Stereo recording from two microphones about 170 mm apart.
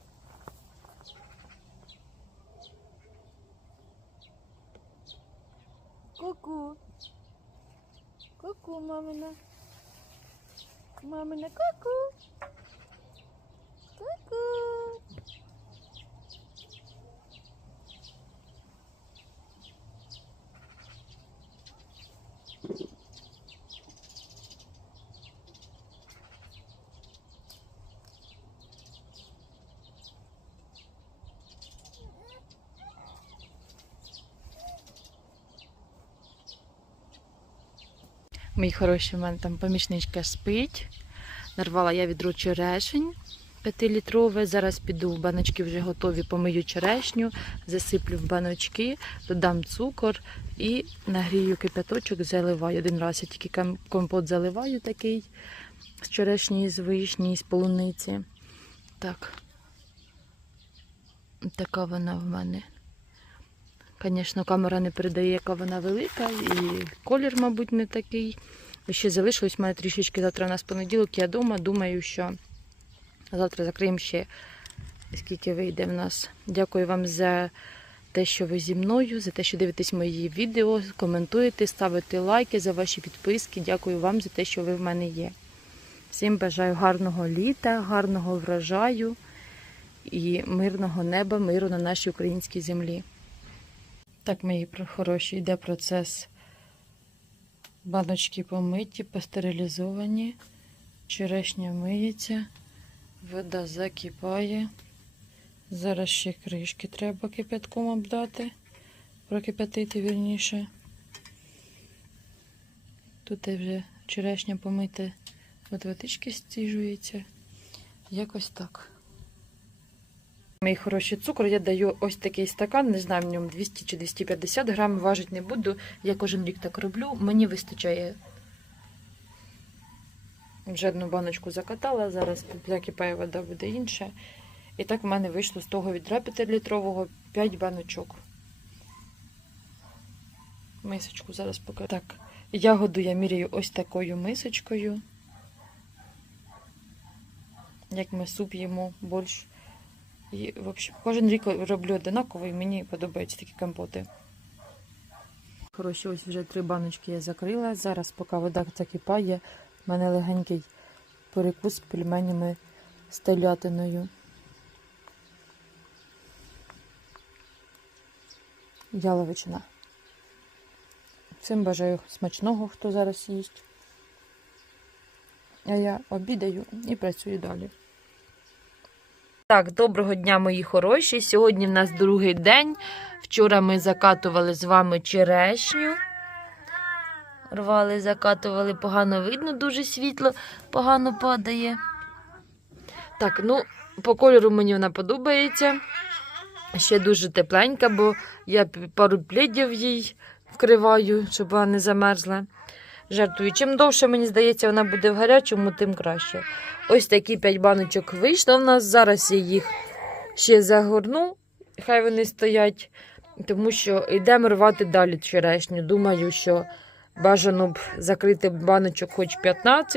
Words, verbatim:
Coucou. Coucou, Mamina. Mamina, coucou. Coucou. Мої хороші, в мене там помічничка спить. Нарвала я відро черешень п'ятилітрове. Зараз піду в баночки вже готові, помию черешню, засиплю в баночки, додам цукор і нагрію кипяточок, заливаю. Один раз я тільки компот заливаю такий з черешні, з вишні, з полуниці. Так. Така вона в мене. Звісно, камера не передає, яка вона велика, і колір, мабуть, не такий. Ще залишилось в мене трішечки, завтра у нас понеділок, я вдома, думаю, що завтра закриємо ще, скільки вийде в нас. Дякую вам за те, що ви зі мною, за те, що дивитесь мої відео, коментуєте, ставите лайки, за ваші підписки. Дякую вам за те, що ви в мене є. Всім бажаю гарного літа, гарного врожаю і мирного неба, миру на нашій українській землі. Так, мої хороші, йде процес. Баночки помиті, пастерилізовані, черешня миється, вода закипає. Зараз ще кришки треба кипятком обдати, прокипятити вірніше. Тут вже черешня помита, от водички стіжується. Якось так. Мої хороші, цукор я даю ось такий стакан, не знаю, в ньому двісті чи двісті п'ятдесят грам, важити не буду. Я кожен рік так роблю, мені вистачає. Вже одну баночку закатала, зараз закипає вода, буде інша. І так в мене вийшло з того відра п'ятилітрового п'ять баночок. Мисочку зараз покажу. Так, ягоду я міряю ось такою мисочкою. Як ми суп їмо, борщ. І, в общем, кожен рік роблю одинаково, і мені подобаються такі компоти. Хороші, ось вже три баночки я закрила. Зараз, поки вода закипає, в мене легенький перекус з пельменями з телятиною. Яловичина. Всім бажаю смачного, хто зараз їсть. А я обідаю і працюю далі. Так, доброго дня, мої хороші. Сьогодні в нас другий день. Вчора ми закатували з вами черешню. Рвали, закатували, погано видно, дуже світло, погано падає. Так, ну, по кольору мені вона подобається. Ще дуже тепленька, бо я пару пледів їй вкриваю, щоб вона не замерзла. Жартую. Чим довше, мені здається, вона буде в гарячому, тим краще. Ось такі п'ять баночок вийшло в нас. Зараз я їх ще загорну, хай вони стоять, тому що йдемо рвати далі черешню. Думаю, що бажано б закрити баночок хоч п'ятнадцять.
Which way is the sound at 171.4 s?
10° right (ahead or behind).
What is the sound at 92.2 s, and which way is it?
Speech, 15° left (ahead or behind).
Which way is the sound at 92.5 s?
Centre (ahead or behind).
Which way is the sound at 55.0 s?
15° right (ahead or behind).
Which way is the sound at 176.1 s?
10° right (ahead or behind).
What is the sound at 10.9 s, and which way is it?
Speech, 10° right (ahead or behind).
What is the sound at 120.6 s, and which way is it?
Speech, 5° left (ahead or behind).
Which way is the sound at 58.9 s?
Centre (ahead or behind).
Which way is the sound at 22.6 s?
Centre (ahead or behind).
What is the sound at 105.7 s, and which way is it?
Speech, centre (ahead or behind).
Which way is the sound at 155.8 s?
10° right (ahead or behind).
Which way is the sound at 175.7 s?
15° right (ahead or behind).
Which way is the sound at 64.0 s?
Centre (ahead or behind).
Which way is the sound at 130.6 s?
5° left (ahead or behind).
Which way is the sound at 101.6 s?
10° left (ahead or behind).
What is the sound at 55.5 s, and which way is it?
Speech, 5° left (ahead or behind).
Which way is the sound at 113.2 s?
Centre (ahead or behind).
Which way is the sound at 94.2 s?
Centre (ahead or behind).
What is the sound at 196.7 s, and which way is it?
Speech, 10° left (ahead or behind).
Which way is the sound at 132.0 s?
10° left (ahead or behind).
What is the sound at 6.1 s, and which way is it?
A woman's voice, 15° right (ahead or behind).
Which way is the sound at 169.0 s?
15° right (ahead or behind).